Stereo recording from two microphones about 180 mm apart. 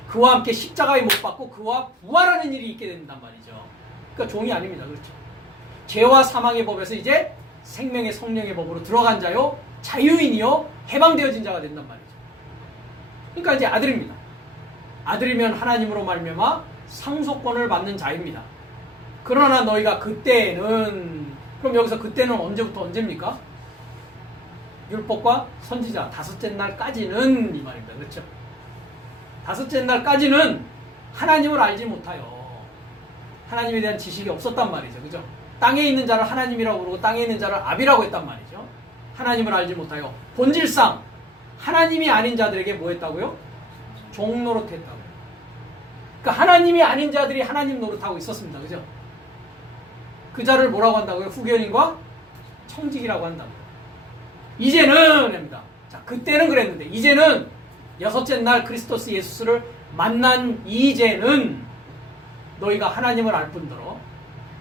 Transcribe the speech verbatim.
그와 함께 십자가에 못 박고 그와 부활하는 일이 있게 된단 말이죠. 그러니까 종이 아닙니다. 그렇죠? 죄와 사망의 법에서 이제 생명의 성령의 법으로 들어간 자요, 자유인이요, 해방되어진 자가 된단 말이죠. 그러니까 이제 아들입니다. 아들이면 하나님으로 말미암아 상속권을 받는 자입니다. 그러나 너희가 그때는, 그럼 여기서 그때는 언제부터 언제입니까? 율법과 선지자 다섯째 날까지는 이 말입니다. 그렇죠? 다섯째 날까지는 하나님을 알지 못하여 하나님에 대한 지식이 없었단 말이죠. 그죠? 땅에 있는 자를 하나님이라고 부르고 땅에 있는 자를 아비라고 했단 말이죠. 하나님을 알지 못하여 본질상 하나님이 아닌 자들에게 뭐 했다고요? 종노릇 했다고요. 그러니까 하나님이 아닌 자들이 하나님 노릇하고 있었습니다. 그죠? 그 자를 뭐라고 한다고요? 후견인과 청직이라고 한답니다. 이제는 합니다. 자, 그때는 그랬는데 이제는 여섯째 날 그리스도스 예수를 만난 이제는 너희가 하나님을 알 뿐더러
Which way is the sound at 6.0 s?
20° right (ahead or behind).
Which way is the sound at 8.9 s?
15° right (ahead or behind).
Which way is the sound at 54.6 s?
20° right (ahead or behind).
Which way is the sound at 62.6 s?
15° right (ahead or behind).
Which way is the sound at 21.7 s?
15° right (ahead or behind).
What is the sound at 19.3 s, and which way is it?
A man's voice, 15° right (ahead or behind).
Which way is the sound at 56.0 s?
15° right (ahead or behind).